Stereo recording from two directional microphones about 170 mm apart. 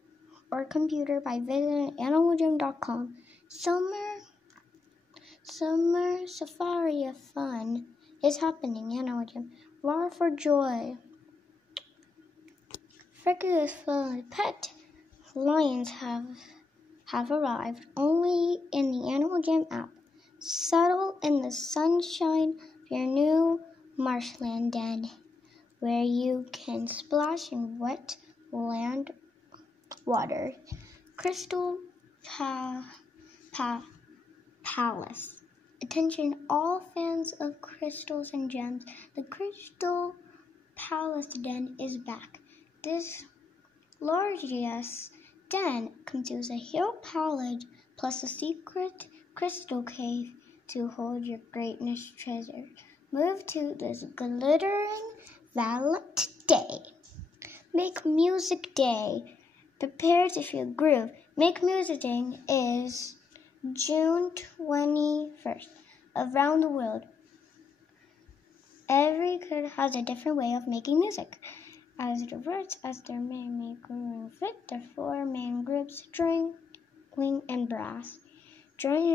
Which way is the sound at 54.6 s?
15° right (ahead or behind).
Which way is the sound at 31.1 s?
Centre (ahead or behind).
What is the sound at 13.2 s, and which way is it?
A child's voice, 10° right (ahead or behind).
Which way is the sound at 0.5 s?
5° right (ahead or behind).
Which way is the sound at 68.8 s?
15° left (ahead or behind).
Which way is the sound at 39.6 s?
10° left (ahead or behind).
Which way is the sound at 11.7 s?
Centre (ahead or behind).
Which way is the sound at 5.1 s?
Centre (ahead or behind).